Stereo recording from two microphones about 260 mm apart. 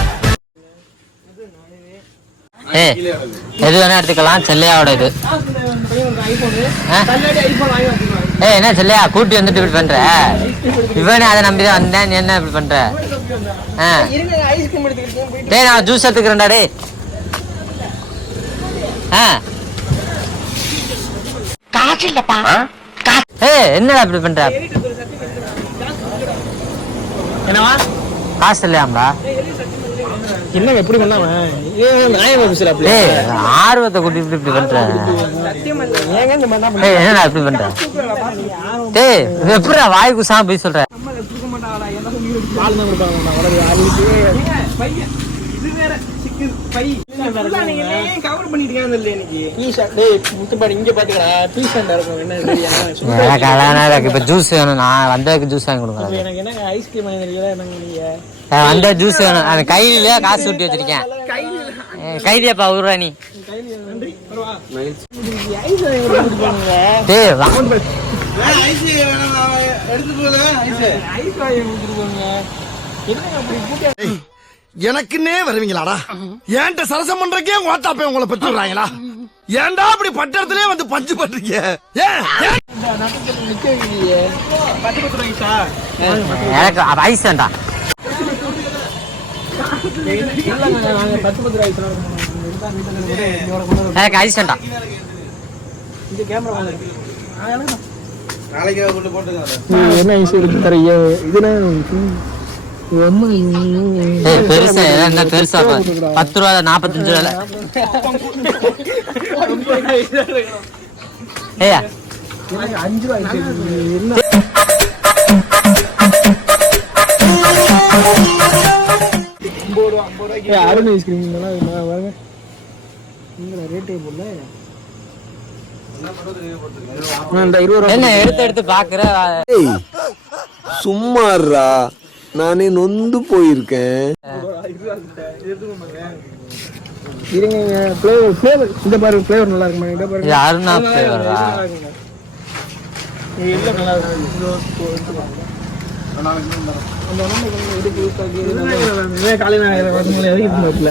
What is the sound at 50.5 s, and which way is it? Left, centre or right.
Speech, left.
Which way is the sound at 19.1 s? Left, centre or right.
Centre.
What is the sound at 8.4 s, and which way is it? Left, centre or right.
A man's voice, centre.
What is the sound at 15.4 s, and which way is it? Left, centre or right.
A man's voice, centre.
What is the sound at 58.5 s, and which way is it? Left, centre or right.
Speech, centre.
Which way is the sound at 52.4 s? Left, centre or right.
Centre.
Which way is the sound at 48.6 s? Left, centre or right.
Centre.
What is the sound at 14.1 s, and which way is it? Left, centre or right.
Speech, left.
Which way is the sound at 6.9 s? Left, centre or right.
Centre.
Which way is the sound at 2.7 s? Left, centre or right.
Centre.